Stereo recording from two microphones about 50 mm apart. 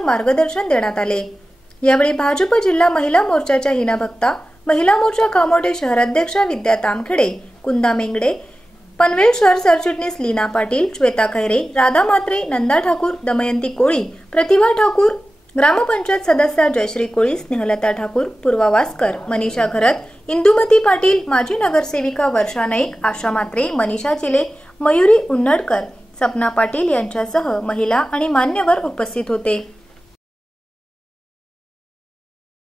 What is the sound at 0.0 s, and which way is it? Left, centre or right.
A woman's voice, centre.